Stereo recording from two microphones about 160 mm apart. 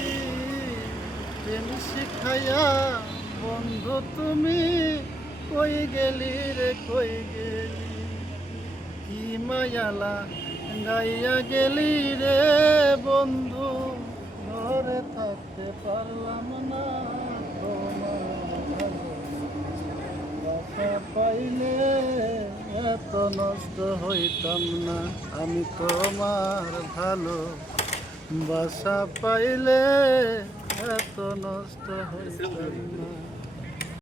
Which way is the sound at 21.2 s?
50° right (ahead or behind).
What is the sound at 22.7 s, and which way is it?
Music, 30° right (ahead or behind).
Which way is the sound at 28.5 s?
20° left (ahead or behind).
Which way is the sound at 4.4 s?
15° left (ahead or behind).